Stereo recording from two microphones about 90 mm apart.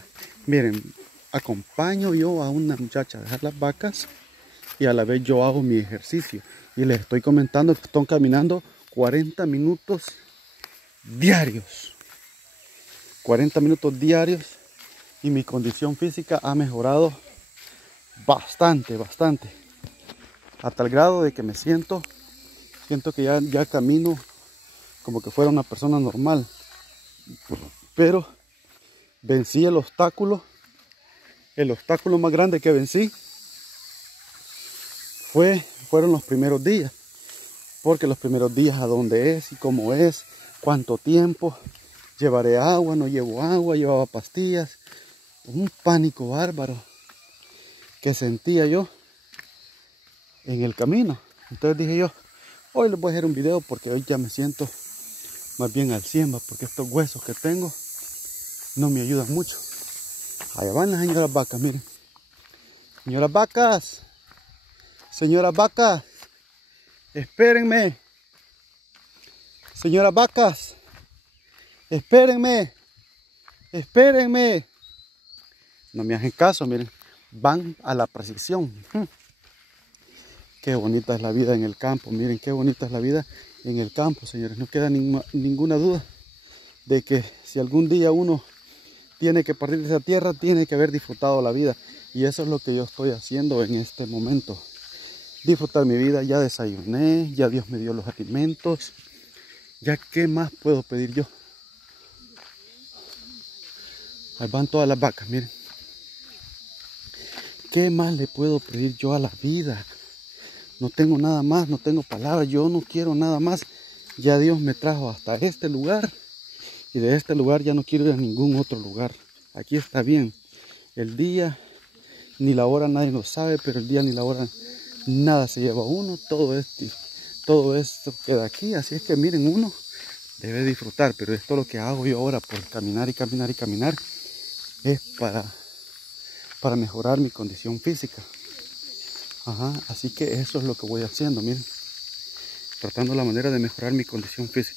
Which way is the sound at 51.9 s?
90° right.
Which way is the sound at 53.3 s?
70° right (ahead or behind).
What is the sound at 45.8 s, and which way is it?
Speech, 45° right (ahead or behind).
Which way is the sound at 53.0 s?
55° right (ahead or behind).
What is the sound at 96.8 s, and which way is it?
Speech, 20° right (ahead or behind).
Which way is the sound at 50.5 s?
60° right (ahead or behind).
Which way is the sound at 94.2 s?
60° right (ahead or behind).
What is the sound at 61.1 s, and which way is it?
Speech, 60° right (ahead or behind).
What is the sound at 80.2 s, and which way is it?
Speech, 40° right (ahead or behind).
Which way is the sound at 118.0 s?
80° right.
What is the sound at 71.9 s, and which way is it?
Speech, 60° right (ahead or behind).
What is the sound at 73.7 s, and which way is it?
Speech, 60° right (ahead or behind).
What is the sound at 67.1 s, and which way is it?
Speech, 20° right (ahead or behind).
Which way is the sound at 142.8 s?
10° right (ahead or behind).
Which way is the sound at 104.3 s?
70° right (ahead or behind).